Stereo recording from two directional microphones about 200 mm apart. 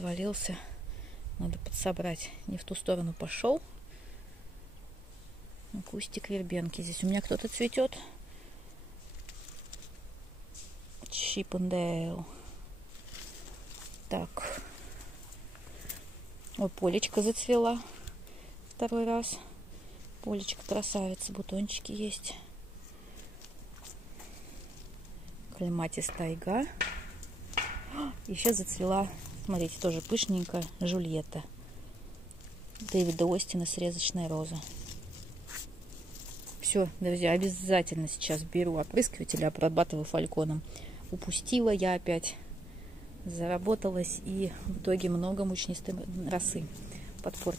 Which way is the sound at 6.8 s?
20° right (ahead or behind).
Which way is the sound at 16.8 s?
5° right (ahead or behind).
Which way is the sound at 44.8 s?
30° right (ahead or behind).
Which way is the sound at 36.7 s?
40° right (ahead or behind).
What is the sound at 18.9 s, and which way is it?
Speech, 30° right (ahead or behind).